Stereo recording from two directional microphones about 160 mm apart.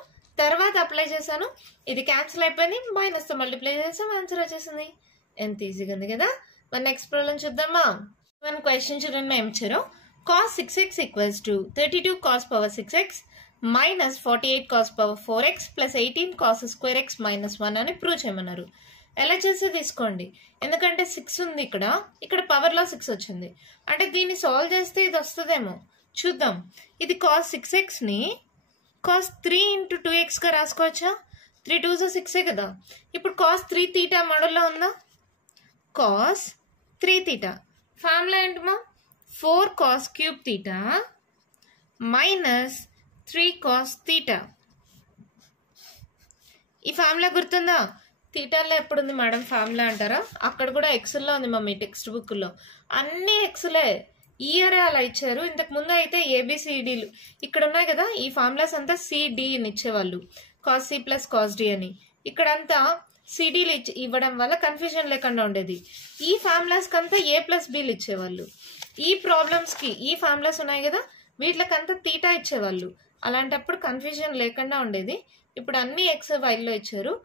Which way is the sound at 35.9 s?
50° left (ahead or behind).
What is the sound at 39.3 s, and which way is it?
A woman's voice, 50° left (ahead or behind).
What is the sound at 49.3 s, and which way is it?
Speech, 45° left (ahead or behind).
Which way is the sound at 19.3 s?
35° left (ahead or behind).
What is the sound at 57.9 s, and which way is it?
A woman's voice, 35° left (ahead or behind).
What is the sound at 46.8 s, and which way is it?
A woman's voice, 55° left (ahead or behind).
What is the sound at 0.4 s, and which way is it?
A woman's voice, 40° left (ahead or behind).